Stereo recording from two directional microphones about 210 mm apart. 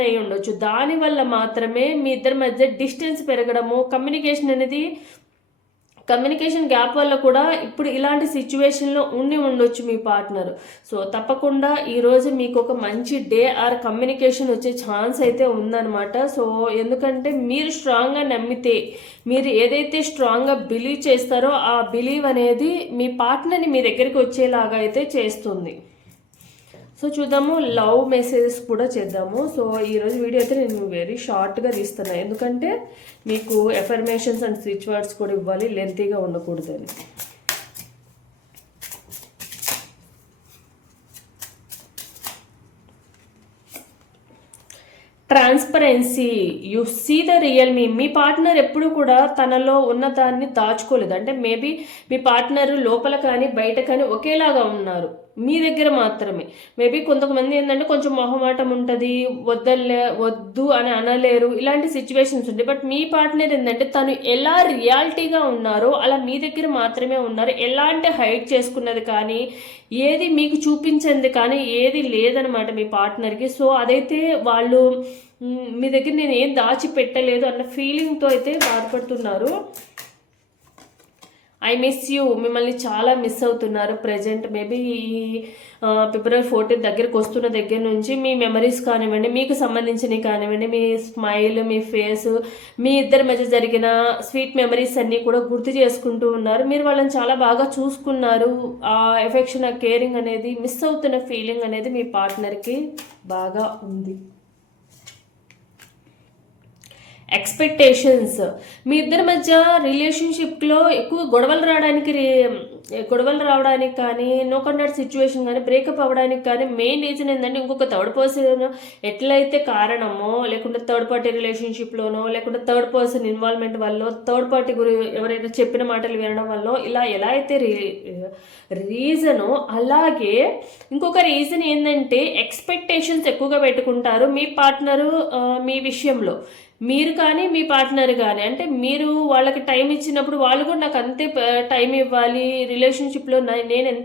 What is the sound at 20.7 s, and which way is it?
A woman's voice, 30° left (ahead or behind).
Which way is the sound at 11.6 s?
25° left (ahead or behind).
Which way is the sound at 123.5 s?
30° left (ahead or behind).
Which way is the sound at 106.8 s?
30° left (ahead or behind).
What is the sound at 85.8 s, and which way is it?
A woman's voice, 35° left (ahead or behind).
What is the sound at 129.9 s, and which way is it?
A woman's voice, 30° left (ahead or behind).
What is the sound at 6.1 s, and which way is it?
A woman's voice, 30° left (ahead or behind).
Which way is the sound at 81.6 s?
35° left (ahead or behind).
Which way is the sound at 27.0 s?
30° left (ahead or behind).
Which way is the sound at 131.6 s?
30° left (ahead or behind).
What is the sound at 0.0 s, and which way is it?
A woman's voice, 30° left (ahead or behind).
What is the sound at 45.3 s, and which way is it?
A woman's voice, 30° left (ahead or behind).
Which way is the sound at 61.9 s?
30° left (ahead or behind).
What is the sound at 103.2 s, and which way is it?
A woman's voice, 35° left (ahead or behind).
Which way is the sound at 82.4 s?
35° left (ahead or behind).